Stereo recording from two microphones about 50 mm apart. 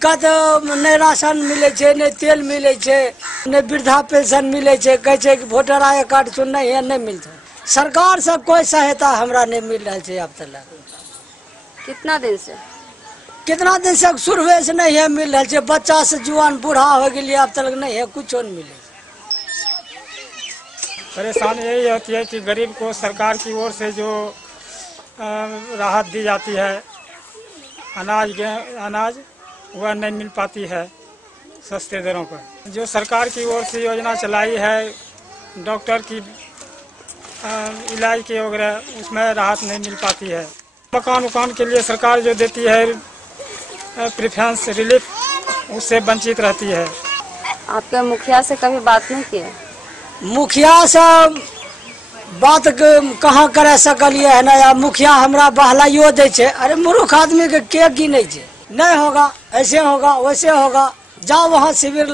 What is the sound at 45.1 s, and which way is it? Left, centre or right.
Children playing, right.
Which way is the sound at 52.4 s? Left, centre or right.
Centre.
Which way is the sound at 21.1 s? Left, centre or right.
Centre.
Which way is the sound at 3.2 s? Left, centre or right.
Right.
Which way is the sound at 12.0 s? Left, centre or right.
Centre.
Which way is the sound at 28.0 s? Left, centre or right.
Centre.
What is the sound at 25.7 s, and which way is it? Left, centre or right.
Speech, centre.